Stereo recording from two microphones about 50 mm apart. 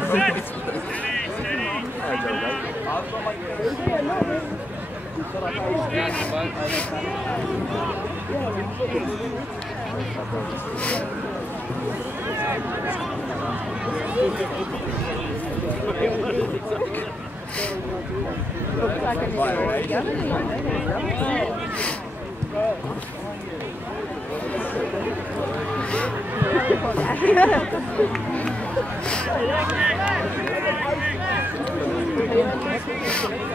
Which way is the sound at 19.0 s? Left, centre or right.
Left.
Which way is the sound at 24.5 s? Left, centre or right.
Left.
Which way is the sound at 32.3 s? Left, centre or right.
Left.